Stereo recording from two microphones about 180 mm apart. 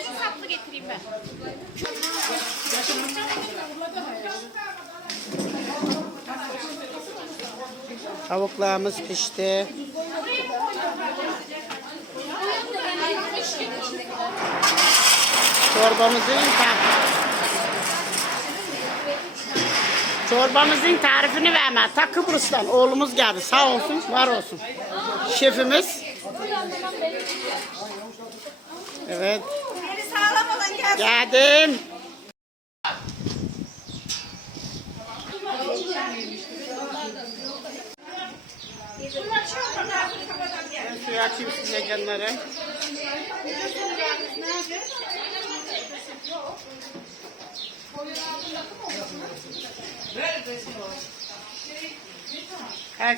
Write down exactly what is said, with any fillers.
Saplı getireyim ben. Tavuklarımız pişti. Çorbamızın Çorbamızın tarifini verme. Ta Kıbrıs'tan oğlumuz geldi. Sağ olsun, var olsun. Şefimiz. Evet. Geldim. Ben suyu açayım size canlarım. Her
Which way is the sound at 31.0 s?
Centre (ahead or behind).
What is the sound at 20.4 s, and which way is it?
A woman's voice, 10° left (ahead or behind).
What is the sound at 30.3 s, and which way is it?
A woman's voice, 15° left (ahead or behind).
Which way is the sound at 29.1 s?
5° right (ahead or behind).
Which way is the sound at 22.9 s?
Centre (ahead or behind).